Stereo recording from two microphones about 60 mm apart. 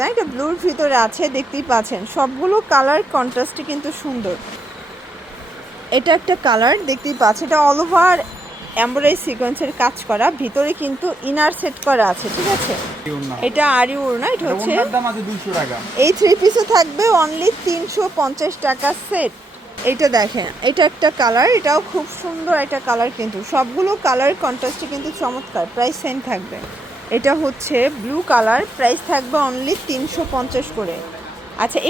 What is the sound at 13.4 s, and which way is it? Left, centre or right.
Speech, right.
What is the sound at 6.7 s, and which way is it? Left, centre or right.
Speech, right.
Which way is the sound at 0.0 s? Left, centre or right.
Right.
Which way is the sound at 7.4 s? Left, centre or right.
Right.